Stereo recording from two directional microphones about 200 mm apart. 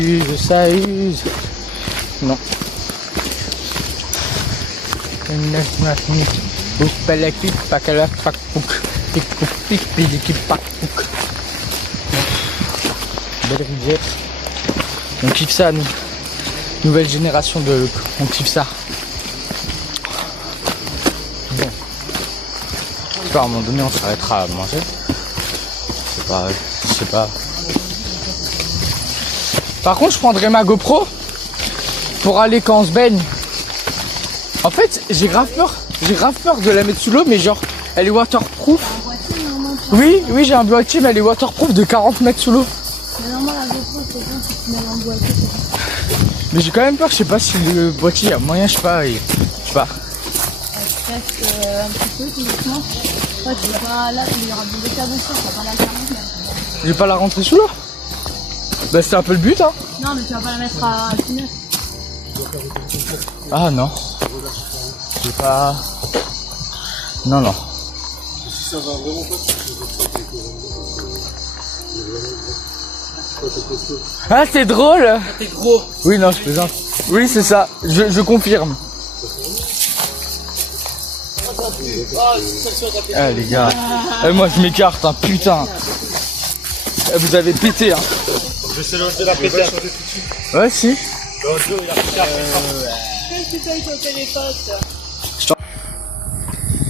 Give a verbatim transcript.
seis. Non. neuf, neuf, neuf. Pelekip, pakelak, pakpuk. Tikpuk, tikpidikip, pakpuk. Belle rivière. On kiffe ça, nous. Nouvelle génération de... On kiffe ça. Bon. À un moment donné, on s'arrêtera à manger. C'est pas... C'est pas... Par contre, je prendrai ma GoPro pour aller quand on se baigne. En fait, j'ai grave peur. J'ai grave peur de la mettre sous l'eau, mais genre, elle est waterproof. Oui, oui, j'ai un boîtier, mais elle est waterproof de quarante mètres sous l'eau. Mais normalement, la GoPro, c'est bien si tu mets un boîtier. Mais j'ai quand même peur, je sais pas si le boîtier a moyen, je sais pas, et, je sais pas. Elle stresse euh, un petit peu, tout doucement. Ouais, tu vas pas, là, il y aura des caboussures, tu vas pas la quarante mètres. Je vais pas la rentrer sous l'eau? Bah c'est un peu le but, hein. Non, mais tu vas pas la mettre à six mètres. Ah non. J'ai pas... Non, non. Si ça va vraiment pas, ah, c'est drôle. Ah, t'es gros. Oui, non, je plaisante. Oui, c'est ça. Je, je confirme. Ah, les gars. Ah. Eh, moi, je m'écarte, hein, putain. Eh, vous avez pété, hein. Je vais essayer de la péter. Ouais, si. Bonjour, il a pété. Qu'est-ce que tu as eu au téléphone?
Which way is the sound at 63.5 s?
5° left (ahead or behind).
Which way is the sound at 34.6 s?
5° left (ahead or behind).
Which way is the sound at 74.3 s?
10° left (ahead or behind).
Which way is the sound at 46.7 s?
10° left (ahead or behind).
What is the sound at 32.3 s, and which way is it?
Speech, 10° left (ahead or behind).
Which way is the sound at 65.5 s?
20° left (ahead or behind).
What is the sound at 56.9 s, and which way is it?
Speech, 15° left (ahead or behind).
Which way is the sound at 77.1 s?
5° right (ahead or behind).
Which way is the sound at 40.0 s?
15° left (ahead or behind).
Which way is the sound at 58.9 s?
15° left (ahead or behind).